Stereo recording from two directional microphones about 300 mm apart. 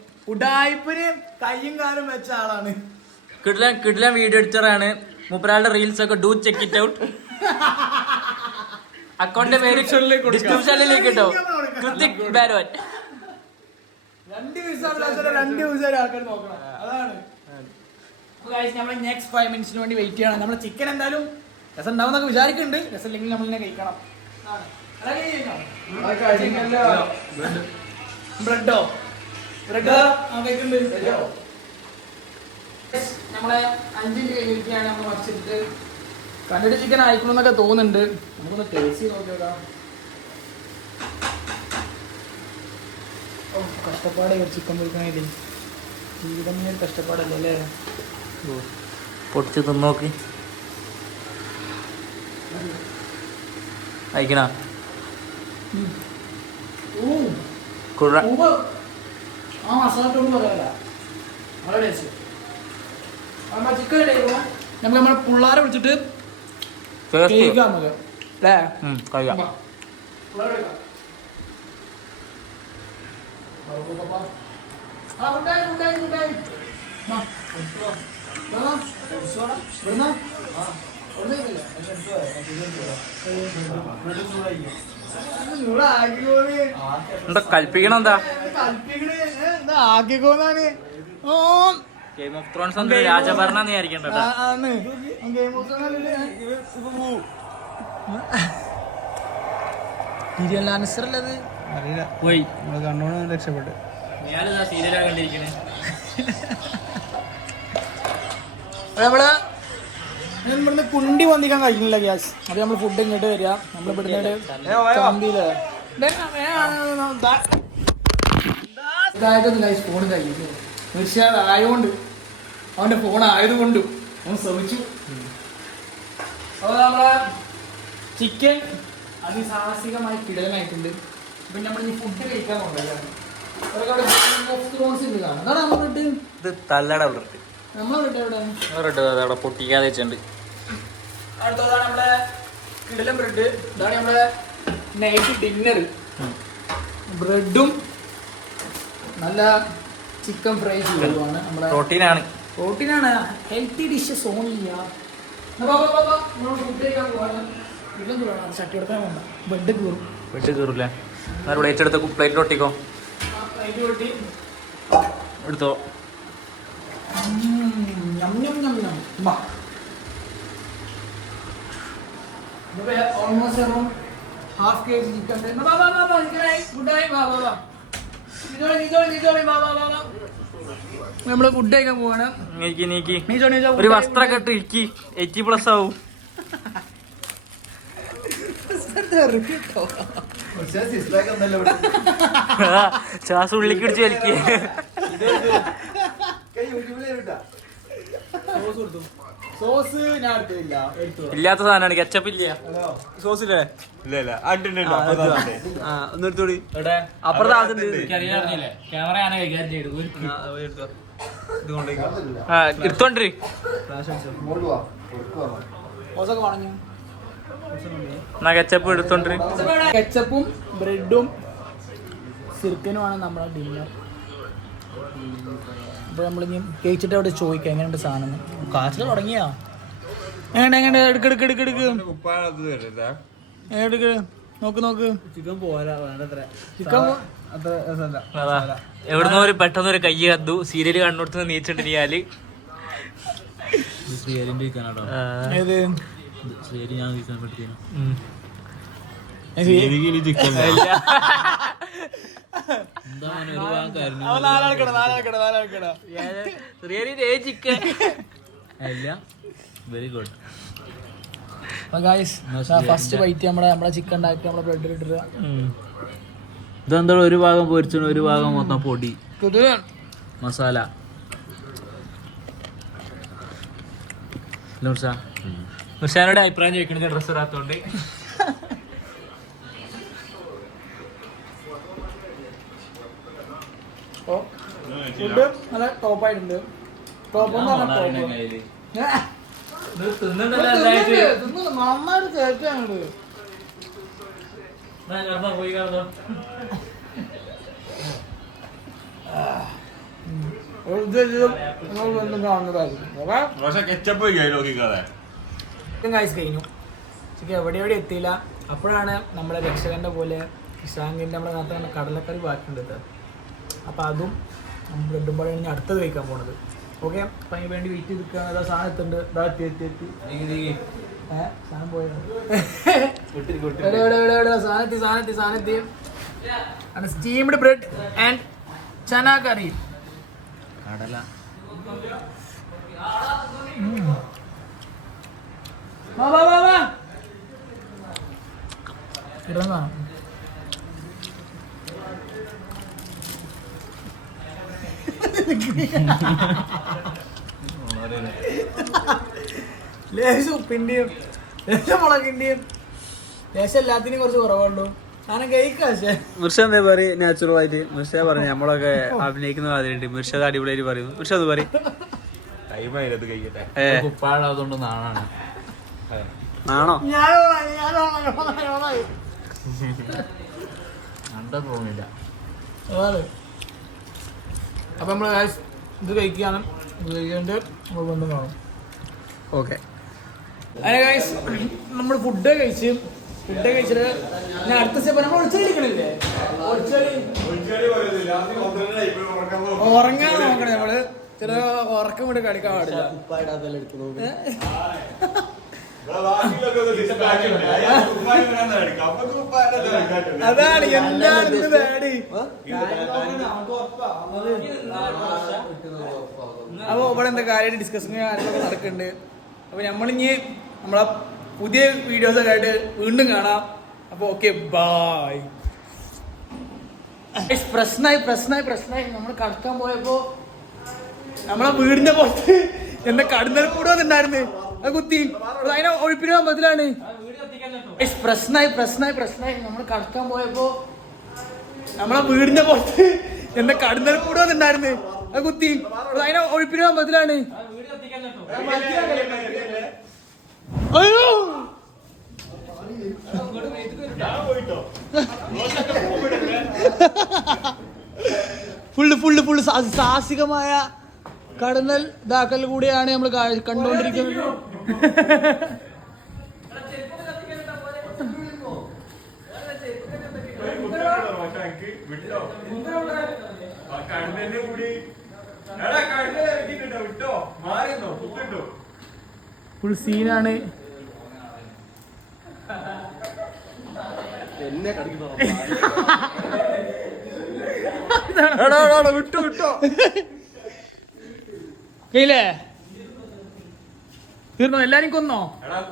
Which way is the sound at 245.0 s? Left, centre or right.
Centre.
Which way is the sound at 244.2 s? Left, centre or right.
Left.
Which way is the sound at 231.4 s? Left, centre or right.
Centre.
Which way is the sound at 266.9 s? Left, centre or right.
Centre.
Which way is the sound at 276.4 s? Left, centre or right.
Centre.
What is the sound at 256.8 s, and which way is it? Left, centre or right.
Speech, centre.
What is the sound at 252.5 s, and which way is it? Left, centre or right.
Speech, centre.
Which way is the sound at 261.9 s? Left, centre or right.
Right.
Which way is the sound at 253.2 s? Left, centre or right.
Centre.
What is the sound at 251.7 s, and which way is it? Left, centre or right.
Chuckle, centre.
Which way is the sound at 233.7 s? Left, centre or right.
Centre.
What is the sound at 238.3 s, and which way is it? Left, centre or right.
A man's voice, centre.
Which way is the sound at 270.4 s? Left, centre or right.
Centre.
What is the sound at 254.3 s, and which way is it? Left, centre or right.
Speech, right.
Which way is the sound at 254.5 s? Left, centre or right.
Right.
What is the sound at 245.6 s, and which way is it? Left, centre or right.
A man's voice, centre.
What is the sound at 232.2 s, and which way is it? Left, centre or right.
A man's voice, left.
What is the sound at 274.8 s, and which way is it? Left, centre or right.
Speech, centre.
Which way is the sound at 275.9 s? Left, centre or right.
Centre.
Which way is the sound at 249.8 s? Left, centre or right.
Centre.